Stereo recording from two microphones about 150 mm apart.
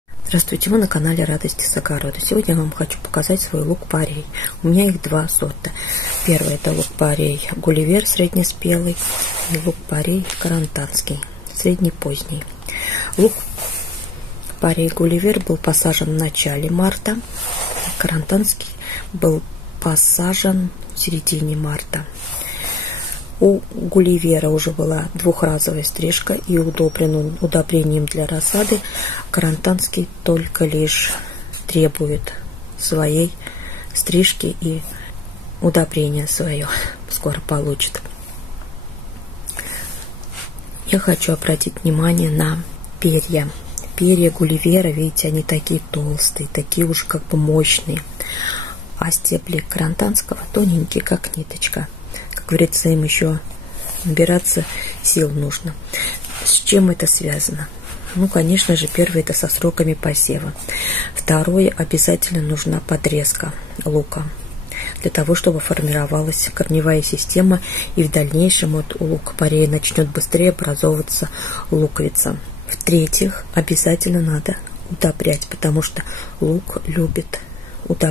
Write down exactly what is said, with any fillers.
Здравствуйте, вы на канале Радости с огорода. Сегодня я вам хочу показать свой лук-порей. У меня их два сорта. Первый это лук-порей Гулливер среднеспелый и лук-порей Карантанский среднепоздний. Лук-порей Гулливер был посажен в начале марта, Карантанский был посажен в середине марта. У Гулливера уже была двухразовая стрижка и удобрен он удобрением для рассады. Карантанский только лишь требует своей стрижки и удобрения свое скоро получит. Я хочу обратить внимание на перья. Перья Гулливера, видите, они такие толстые, такие уж как бы мощные. А стебли Карантанского тоненькие, как ниточка. Как говорится, им еще набираться сил нужно. С чем это связано? Ну, конечно же, первое это со сроками посева. Второе, обязательно нужна подрезка лука, для того, чтобы формировалась корневая система, и в дальнейшем вот у лука-порей начнет быстрее образовываться луковица. В-третьих, обязательно надо удобрять, потому что лук любит удобрять.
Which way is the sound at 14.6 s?
20° left (ahead or behind).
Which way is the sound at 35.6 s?
20° left (ahead or behind).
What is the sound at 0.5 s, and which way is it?
Speech, 25° left (ahead or behind).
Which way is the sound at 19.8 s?
20° left (ahead or behind).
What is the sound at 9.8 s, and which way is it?
Speech, 30° left (ahead or behind).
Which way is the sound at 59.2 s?
20° left (ahead or behind).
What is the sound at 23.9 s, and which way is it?
Speech, 20° left (ahead or behind).